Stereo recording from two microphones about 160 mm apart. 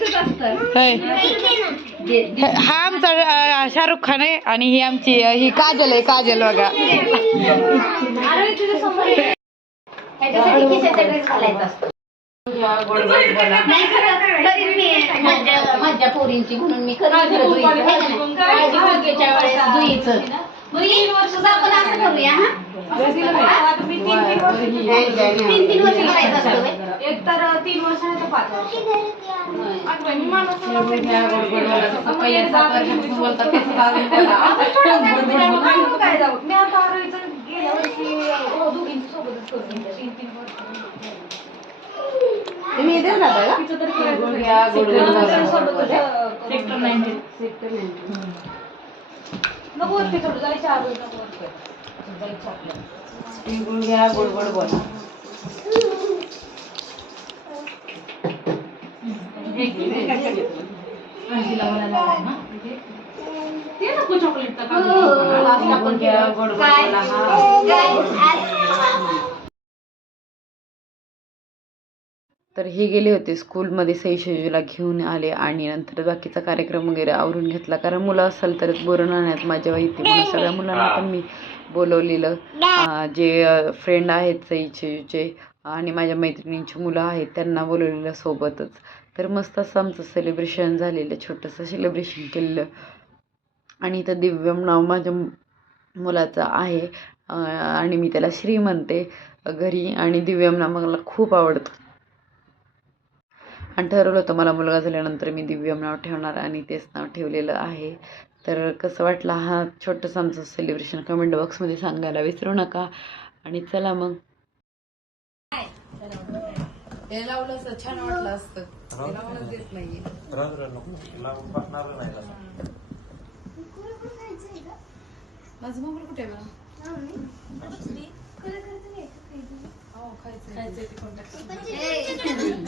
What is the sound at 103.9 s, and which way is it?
Speech, 20° right (ahead or behind).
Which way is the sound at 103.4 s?
20° right (ahead or behind).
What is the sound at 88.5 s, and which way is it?
Speech, 15° right (ahead or behind).